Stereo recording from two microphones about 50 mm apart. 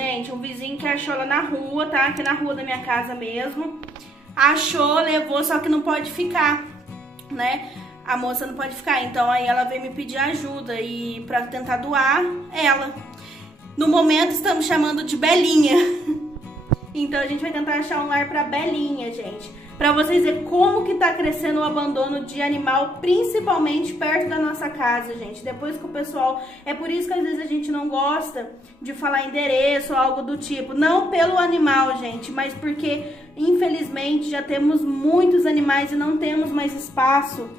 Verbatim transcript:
Gente, um vizinho que achou ela na rua, tá? Aqui na rua da minha casa mesmo. Achou, levou, só que não pode ficar, né? A moça não pode ficar. Então aí ela veio me pedir ajuda e pra tentar doar ela. No momento estamos chamando de Belinha. Então a gente vai tentar achar um lar pra Belinha, gente. Pra vocês verem como que tá crescendo o abandono de animal, principalmente perto da nossa casa, gente. Depois que o pessoal... É por isso que às vezes a gente não gosta de falar endereço ou algo do tipo. Não pelo animal, gente, mas porque, infelizmente, já temos muitos animais e não temos mais espaço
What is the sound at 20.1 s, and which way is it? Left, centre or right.
A woman's voice, left.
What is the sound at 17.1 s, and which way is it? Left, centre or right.
A woman's voice, left.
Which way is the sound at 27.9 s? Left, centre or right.
Left.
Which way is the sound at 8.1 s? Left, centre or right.
Centre.